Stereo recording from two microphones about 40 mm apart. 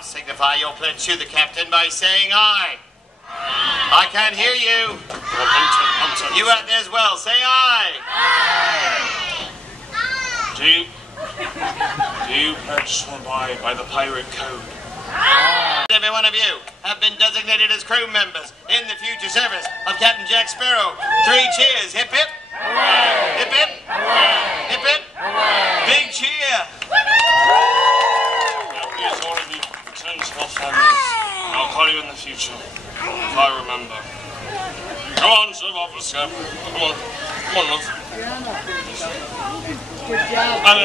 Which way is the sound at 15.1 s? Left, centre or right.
Right.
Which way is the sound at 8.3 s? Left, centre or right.
Centre.